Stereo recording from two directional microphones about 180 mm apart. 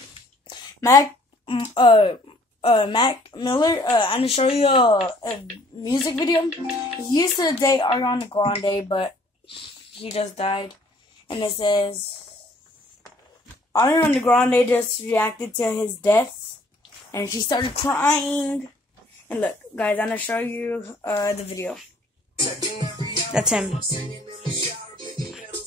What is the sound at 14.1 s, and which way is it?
A woman's voice, centre (ahead or behind).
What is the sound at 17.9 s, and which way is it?
Speech, 10° left (ahead or behind).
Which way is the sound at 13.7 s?
20° left (ahead or behind).